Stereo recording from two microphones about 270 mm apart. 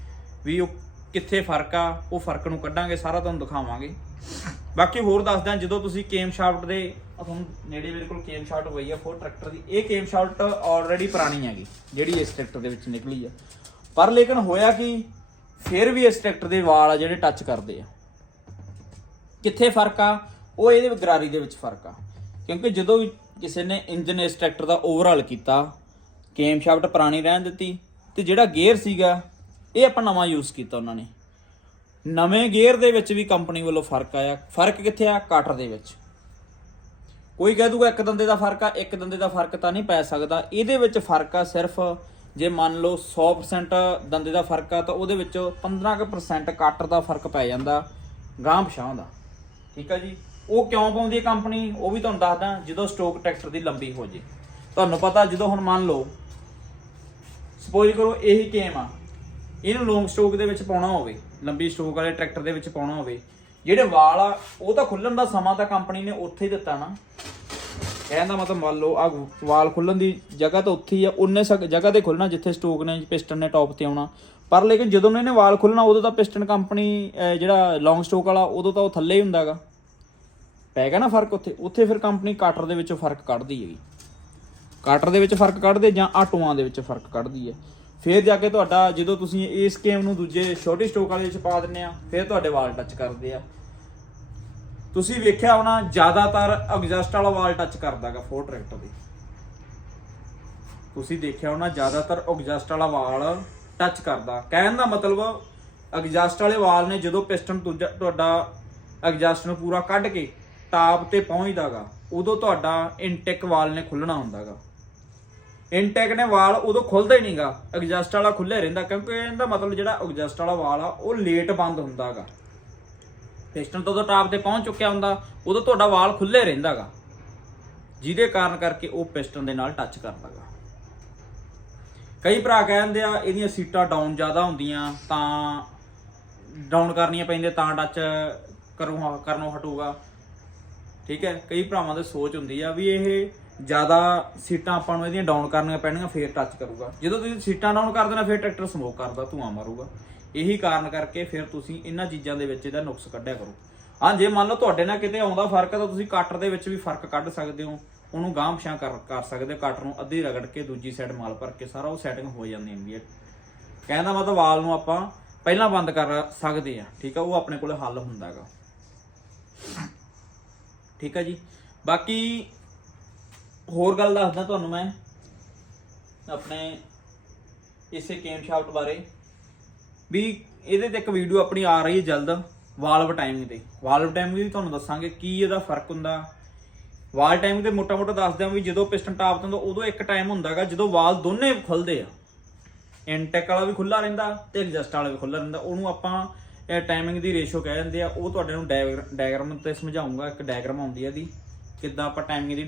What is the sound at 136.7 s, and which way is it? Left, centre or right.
A man's voice, centre.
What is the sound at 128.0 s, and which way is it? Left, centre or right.
Speech, centre.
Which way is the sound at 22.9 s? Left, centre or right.
Centre.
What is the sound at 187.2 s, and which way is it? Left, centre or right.
Speech, centre.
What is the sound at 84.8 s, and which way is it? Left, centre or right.
Speech, left.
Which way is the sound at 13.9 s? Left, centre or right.
Centre.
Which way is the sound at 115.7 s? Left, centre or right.
Centre.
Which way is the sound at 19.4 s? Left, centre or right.
Centre.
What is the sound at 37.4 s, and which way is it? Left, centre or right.
A man's voice, centre.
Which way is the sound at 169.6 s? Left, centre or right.
Centre.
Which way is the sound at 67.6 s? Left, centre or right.
Centre.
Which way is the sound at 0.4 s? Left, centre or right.
Centre.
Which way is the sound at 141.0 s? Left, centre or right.
Centre.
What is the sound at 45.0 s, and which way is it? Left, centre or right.
A man's voice, centre.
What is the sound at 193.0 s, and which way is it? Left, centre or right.
A man's voice, centre.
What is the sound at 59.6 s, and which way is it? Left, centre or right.
A man's voice, centre.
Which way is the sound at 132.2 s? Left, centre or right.
Centre.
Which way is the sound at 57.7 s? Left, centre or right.
Centre.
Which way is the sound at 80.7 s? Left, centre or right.
Left.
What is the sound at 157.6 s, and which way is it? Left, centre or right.
Speech, centre.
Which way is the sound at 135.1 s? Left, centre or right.
Centre.